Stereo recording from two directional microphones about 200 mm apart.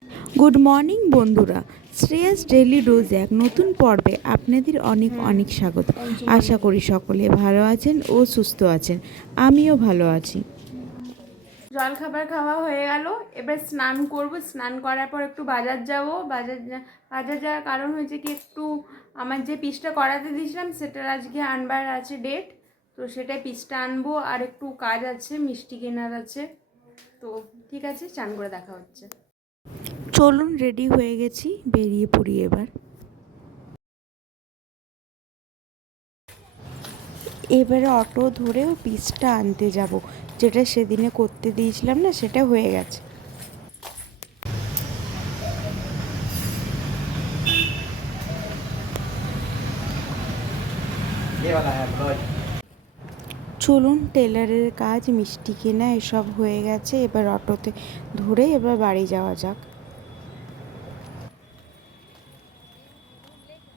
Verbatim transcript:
Good morning বন্ধুরা, Shreyas daily ডোজে এক নতুন পর্বে আপনাদের অনেক অনেক স্বাগত। আশা করি সকলে ভালো আছেন ও সুস্থ আছেন, আমিও ভালো আছি। জল খাবার খাওয়া হয়ে গেল, এবার স্নান করব। স্নান করার পর একটু বাজার যাব। বাজার বাজার যাওয়ার কারণ হয়েছে কি, একটু আমার যে পিসটা করাতে দিয়েছিলাম সেটার আজকে আনবার আছে ডেট, তো সেটাই পিসটা আনবো। আর একটু কাজ আছে, মিষ্টি কেনার আছে। তো ঠিক আছে, চান করে দেখা হচ্ছে। চলুন, রেডি হয়ে গেছি, বেরিয়ে পড়ি এবার। এবারে অটো ধরে পিসটা আনতে যাব, যেটা সেদিনে করতে দিয়েছিলাম না, সেটা হয়ে গেছে। চলুন, টেলারের কাজ, মিষ্টি কেনা এসব হয়ে গেছে। এবার অটোতে ধরে এবার বাড়ি যাওয়া যাক।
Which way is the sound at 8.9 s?
50° right (ahead or behind).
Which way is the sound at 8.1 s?
90° right.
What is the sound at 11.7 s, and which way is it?
A woman's voice, 5° left (ahead or behind).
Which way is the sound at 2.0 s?
90° right.